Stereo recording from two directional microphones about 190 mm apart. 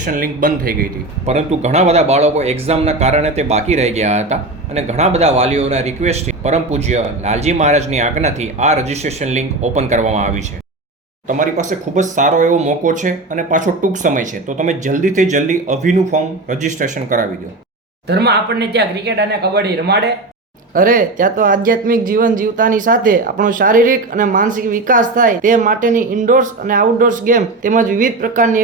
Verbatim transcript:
Link બંધ થઈ ગઈ હતી, પરંતુ ઘણા બધા બાળકો એક્ઝામના કારણે તે બાકી રહી ગયા હતા અને ઘણા બધા વાલીઓના રિક્વેસ્ટથી પરમ પૂજ્ય લાલજી મહારાજની આજ્ઞાથી આ રજિસ્ટ્રેશન લિંક ઓપન કરવામાં આવી છે. તમારી પાસે ખૂબ જ સારો એવો મોકો છે અને પાછો ટૂંક સમય છે, તો તમે જલ્દીથી જલ્દી અભિનું ફોર્મ રજિસ્ટ્રેશન કરાવી દો. ધર્મ આપણને ત્યાં ક્રિકેટ અને કબડ્ડી રમાડે? અરે ત્યાં તો આધ્યાત્મિક જીવન જીવતાની સાથે આપણો શારીરિક અને માનસિક વિકાસ થાય તે માટેની ઇન્ડોર્સ અને આઉટડોર્સ ગેમ તેમજ વિવિધ પ્રકારની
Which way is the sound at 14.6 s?
40° right (ahead or behind).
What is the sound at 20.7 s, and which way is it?
Speech, 45° right (ahead or behind).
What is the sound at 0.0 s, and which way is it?
A man's voice, 45° right (ahead or behind).